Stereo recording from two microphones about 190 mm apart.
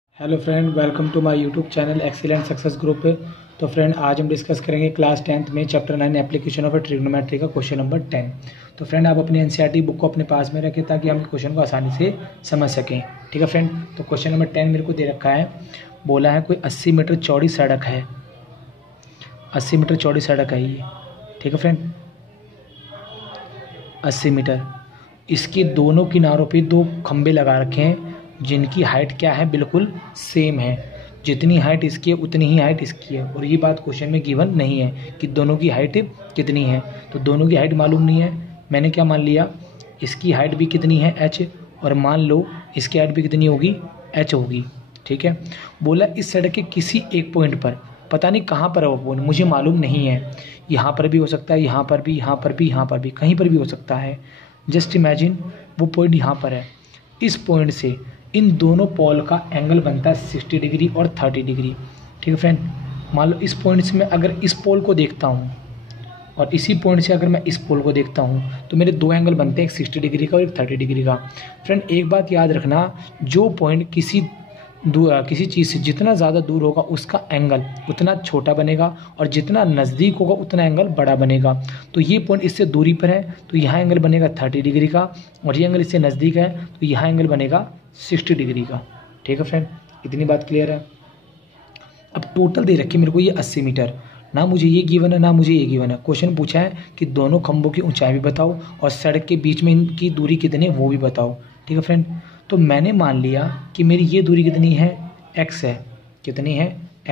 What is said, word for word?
Hello friend, welcome to my YouTube channel excellent success group. तो friend, आज हम discuss करेंगे क्लास टेंथ में chapter nine application of trigonometry का question number ten. तो friend, आप अपनी एनसीईआरटी बुक को अपने पास में रखें ताकि हम क्वेश्चन को आसानी से समझ सकें। ठीक है फ्रेंड, तो क्वेश्चन नंबर टेन मेरे को दे रखा है, बोला है कोई अस्सी मीटर चौड़ी सड़क है, अस्सी मीटर चौड़ी सड़क है ये। ठीक है फ्रेंड, अस्सी मीटर, इसके दोनों किनारों पे दो खंबे लगा रखे हैं जिनकी हाइट क्या है, बिल्कुल सेम है। जितनी हाइट इसकी है उतनी ही हाइट इसकी है, और ये बात क्वेश्चन में गिवन नहीं है कि दोनों की हाइट कितनी है। तो दोनों की हाइट मालूम नहीं है, मैंने क्या मान लिया, इसकी हाइट भी कितनी है एच, और मान लो इसकी हाइट भी कितनी होगी, एच होगी। ठीक है, बोला इस सड़क के किसी एक पॉइंट पर, पता नहीं कहाँ पर है वो पॉइंट, मुझे मालूम नहीं है, यहाँ पर भी हो सकता है, यहाँ पर भी, यहाँ पर भी, यहाँ पर भी, कहीं पर भी हो सकता है। जस्ट इमेजिन वो पॉइंट यहाँ पर है। इस पॉइंट से इन दोनों पोल का एंगल बनता है साठ डिग्री और तीस डिग्री। ठीक है फ्रेंड, मान लो इस पॉइंट से मैं अगर इस पोल को देखता हूँ और इसी पॉइंट से अगर मैं इस पोल को देखता हूँ तो मेरे दो एंगल बनते हैं, एक साठ डिग्री का और एक तीस डिग्री का। फ्रेंड, एक बात याद रखना, जो पॉइंट किसी दूर किसी चीज़ से जितना ज़्यादा दूर होगा उसका एंगल उतना छोटा बनेगा, और जितना नज़दीक होगा उतना एंगल बड़ा बनेगा। तो ये पॉइंट इससे दूरी पर है तो यहाँ एंगल बनेगा तीस डिग्री का, और ये एंगल इससे नज़दीक है तो यहाँ एंगल बनेगा साठ डिग्री का। ठीक है फ्रेंड, इतनी बात क्लियर है। अब टोटल दे रखी मेरे को ये अस्सी मीटर, ना मुझे ये गिवन है ना मुझे ये गिवन है। क्वेश्चन पूछा है कि दोनों खंभों की ऊंचाई भी बताओ और सड़क के बीच में इनकी दूरी कितनी है वो भी बताओ। ठीक है फ्रेंड, तो मैंने मान लिया कि मेरी ये दूरी कितनी है, एक्स है, कितनी है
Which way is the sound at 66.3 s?
70° left (ahead or behind).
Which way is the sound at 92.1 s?
60° left (ahead or behind).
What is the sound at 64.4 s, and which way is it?
Speech, 75° left (ahead or behind).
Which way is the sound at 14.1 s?
65° left (ahead or behind).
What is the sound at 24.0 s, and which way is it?
A woman's voice, 70° left (ahead or behind).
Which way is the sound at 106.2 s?
50° left (ahead or behind).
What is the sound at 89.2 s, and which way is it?
Speech, 45° left (ahead or behind).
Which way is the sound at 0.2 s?
35° left (ahead or behind).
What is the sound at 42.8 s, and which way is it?
Speech, 65° left (ahead or behind).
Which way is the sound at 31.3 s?
65° left (ahead or behind).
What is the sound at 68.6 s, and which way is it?
A man's voice, 60° left (ahead or behind).